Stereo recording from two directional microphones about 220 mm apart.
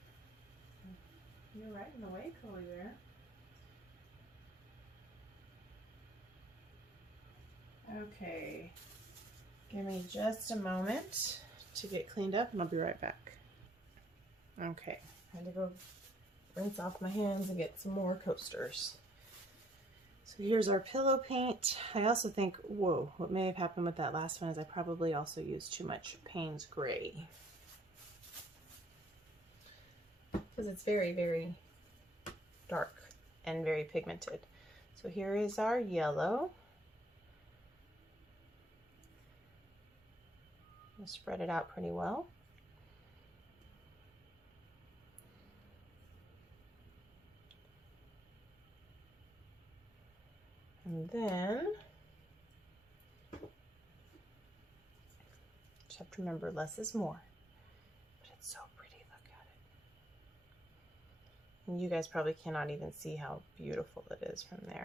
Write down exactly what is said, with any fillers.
You're right in the way, Curly Bear. Okay, give me just a moment to get cleaned up and I'll be right back. Okay, I had to go rinse off my hands and get some more coasters. So here's our pillow paint. I also think, whoa, what may have happened with that last one is I probably also used too much Payne's Gray. Because it's very, very dark and very pigmented. So here is our yellow. I'll spread it out pretty well. And then just have to remember less is more. But it's so pretty, look at it. And you guys probably cannot even see how beautiful it is from there.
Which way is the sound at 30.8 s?
30° left (ahead or behind).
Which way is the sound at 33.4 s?
Centre (ahead or behind).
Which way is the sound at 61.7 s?
Centre (ahead or behind).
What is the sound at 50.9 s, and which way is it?
Speech, 10° left (ahead or behind).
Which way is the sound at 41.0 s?
Centre (ahead or behind).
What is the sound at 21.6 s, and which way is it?
Speech, 25° right (ahead or behind).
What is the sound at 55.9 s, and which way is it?
Speech, centre (ahead or behind).